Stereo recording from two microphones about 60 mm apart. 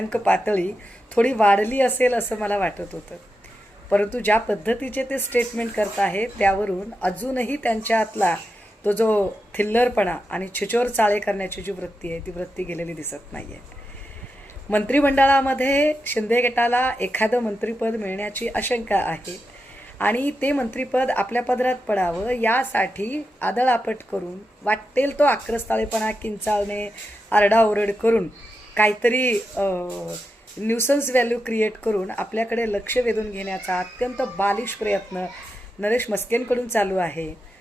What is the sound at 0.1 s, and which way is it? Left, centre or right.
Speech, centre.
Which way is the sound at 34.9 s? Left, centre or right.
Left.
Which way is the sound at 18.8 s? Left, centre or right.
Left.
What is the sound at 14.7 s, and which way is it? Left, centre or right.
Speech, left.